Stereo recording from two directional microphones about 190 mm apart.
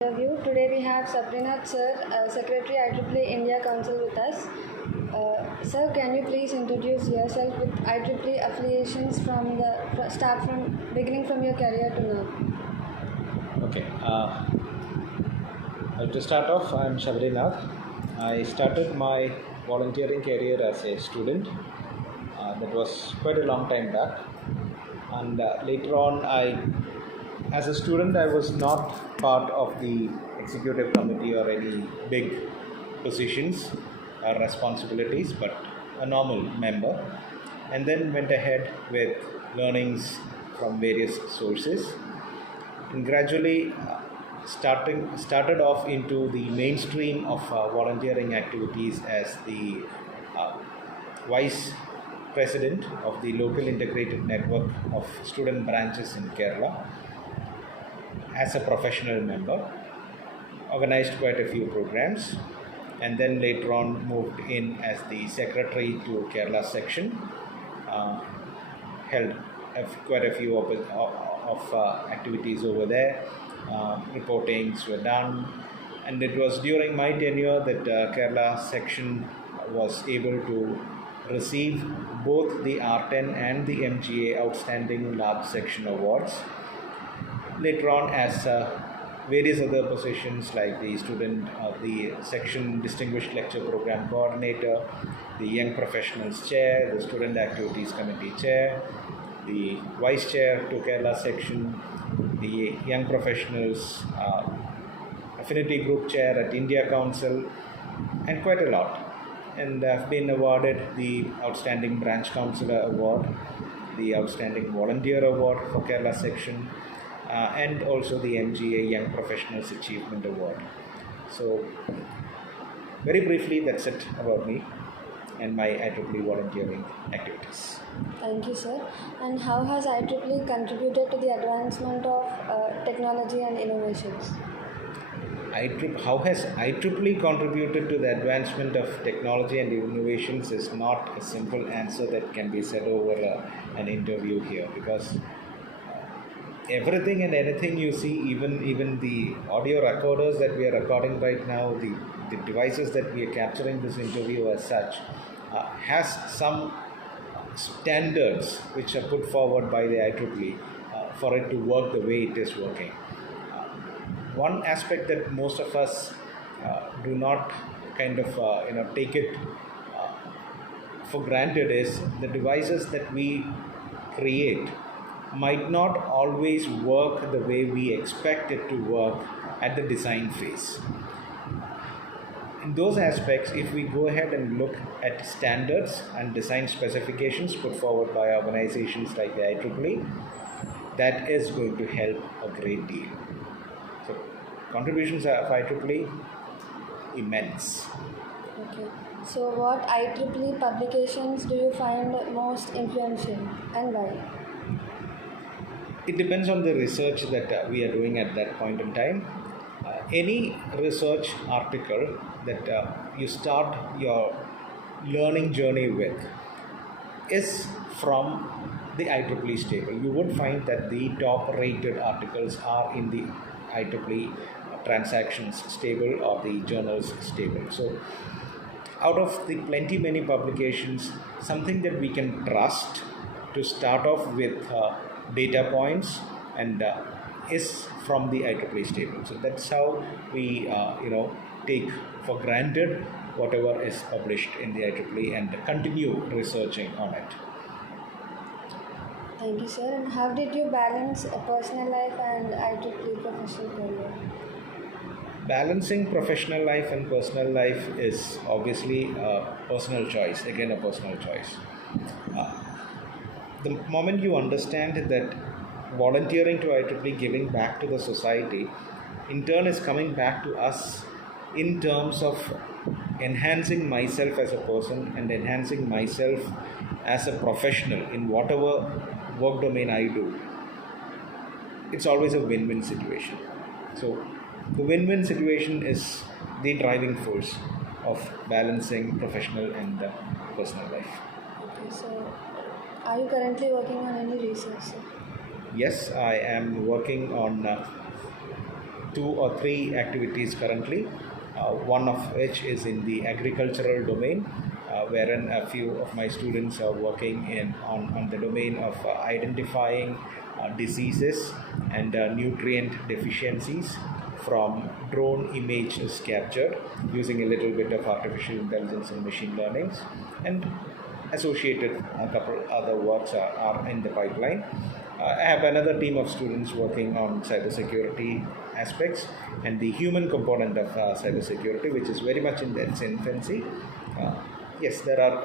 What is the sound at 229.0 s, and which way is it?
Speech, 45° right (ahead or behind).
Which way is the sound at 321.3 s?
40° right (ahead or behind).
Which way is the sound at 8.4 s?
45° right (ahead or behind).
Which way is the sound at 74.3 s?
40° right (ahead or behind).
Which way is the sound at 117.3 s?
40° right (ahead or behind).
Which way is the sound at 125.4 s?
40° right (ahead or behind).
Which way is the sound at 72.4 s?
45° right (ahead or behind).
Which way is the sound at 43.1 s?
45° right (ahead or behind).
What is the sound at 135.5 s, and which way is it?
A man's voice, 45° right (ahead or behind).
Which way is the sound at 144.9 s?
45° right (ahead or behind).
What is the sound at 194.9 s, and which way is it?
Speech, 40° right (ahead or behind).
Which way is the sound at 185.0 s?
40° right (ahead or behind).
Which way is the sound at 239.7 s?
45° right (ahead or behind).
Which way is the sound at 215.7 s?
45° right (ahead or behind).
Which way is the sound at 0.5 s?
40° right (ahead or behind).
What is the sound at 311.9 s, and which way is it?
A man's voice, 45° right (ahead or behind).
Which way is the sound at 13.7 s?
30° right (ahead or behind).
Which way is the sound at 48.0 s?
45° right (ahead or behind).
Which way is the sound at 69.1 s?
45° right (ahead or behind).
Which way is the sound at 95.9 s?
40° right (ahead or behind).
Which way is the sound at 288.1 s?
50° right (ahead or behind).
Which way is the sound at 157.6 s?
40° right (ahead or behind).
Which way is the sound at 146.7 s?
45° right (ahead or behind).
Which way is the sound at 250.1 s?
35° right (ahead or behind).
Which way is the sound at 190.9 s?
40° right (ahead or behind).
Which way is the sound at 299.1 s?
40° right (ahead or behind).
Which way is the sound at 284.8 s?
45° right (ahead or behind).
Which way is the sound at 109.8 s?
45° right (ahead or behind).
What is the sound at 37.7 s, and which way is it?
A man's voice, 45° right (ahead or behind).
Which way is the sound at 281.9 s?
45° right (ahead or behind).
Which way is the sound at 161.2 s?
40° right (ahead or behind).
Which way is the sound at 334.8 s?
45° right (ahead or behind).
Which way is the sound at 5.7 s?
40° right (ahead or behind).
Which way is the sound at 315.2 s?
40° right (ahead or behind).